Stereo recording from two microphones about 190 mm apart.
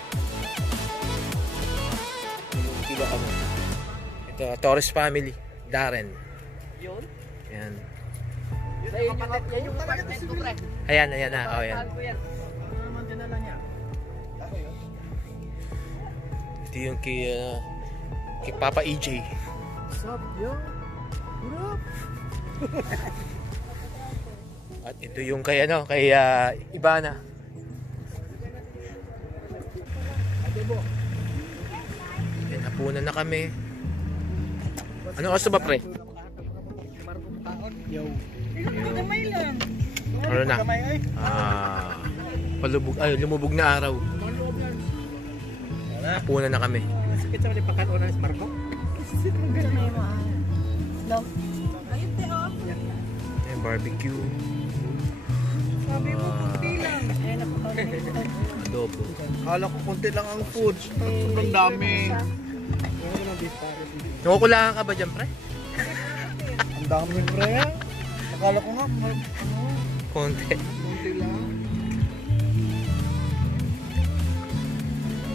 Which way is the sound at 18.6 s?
Centre (ahead or behind).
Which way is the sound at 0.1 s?
Centre (ahead or behind).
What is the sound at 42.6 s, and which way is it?
A man's voice, 5° left (ahead or behind).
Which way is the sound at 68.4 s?
55° right (ahead or behind).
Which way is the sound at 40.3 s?
5° left (ahead or behind).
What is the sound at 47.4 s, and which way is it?
Speech, 60° right (ahead or behind).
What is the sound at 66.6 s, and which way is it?
Music, centre (ahead or behind).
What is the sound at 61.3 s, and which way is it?
Music, 30° right (ahead or behind).